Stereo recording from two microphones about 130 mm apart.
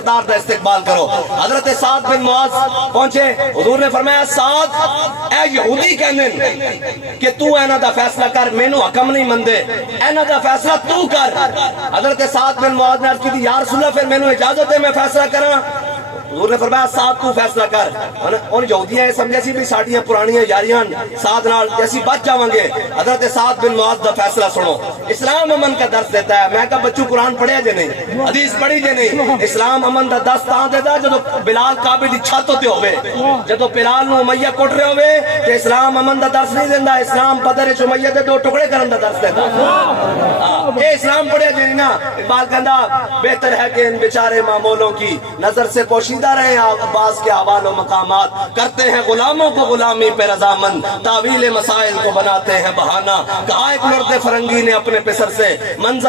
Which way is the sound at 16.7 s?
55° right (ahead or behind).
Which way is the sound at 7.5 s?
55° right (ahead or behind).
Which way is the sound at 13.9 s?
55° right (ahead or behind).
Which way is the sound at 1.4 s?
55° right (ahead or behind).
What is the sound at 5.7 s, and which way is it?
A man's voice, 55° right (ahead or behind).